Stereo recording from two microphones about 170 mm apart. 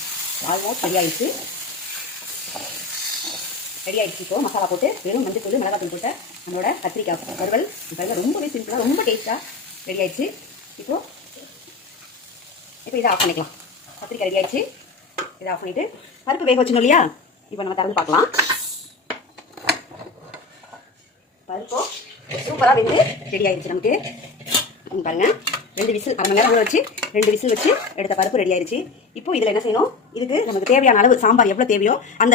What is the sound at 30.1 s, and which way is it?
Speech, 25° left (ahead or behind).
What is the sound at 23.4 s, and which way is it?
Speech, 50° left (ahead or behind).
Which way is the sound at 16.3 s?
35° left (ahead or behind).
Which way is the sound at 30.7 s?
45° left (ahead or behind).